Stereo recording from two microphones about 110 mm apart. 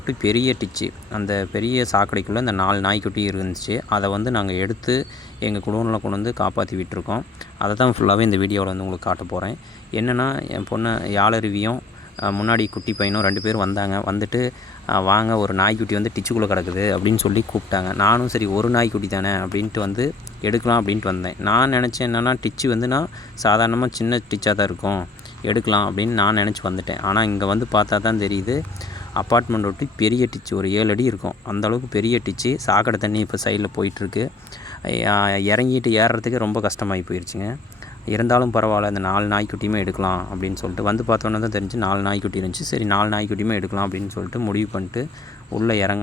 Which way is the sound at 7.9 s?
65° left (ahead or behind).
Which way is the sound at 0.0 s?
35° left (ahead or behind).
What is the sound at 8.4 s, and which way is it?
Speech, 40° left (ahead or behind).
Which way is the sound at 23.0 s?
35° left (ahead or behind).